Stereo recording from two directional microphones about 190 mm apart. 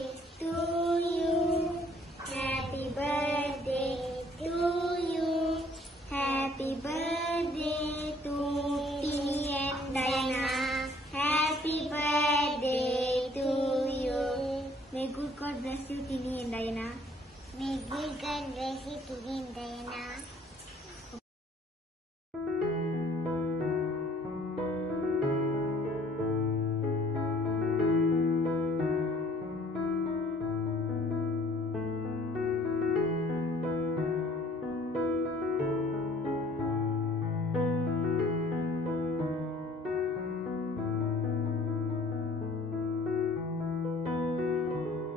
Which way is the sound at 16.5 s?
10° left (ahead or behind).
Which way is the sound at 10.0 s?
Centre (ahead or behind).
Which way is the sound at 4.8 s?
Centre (ahead or behind).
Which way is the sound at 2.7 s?
10° left (ahead or behind).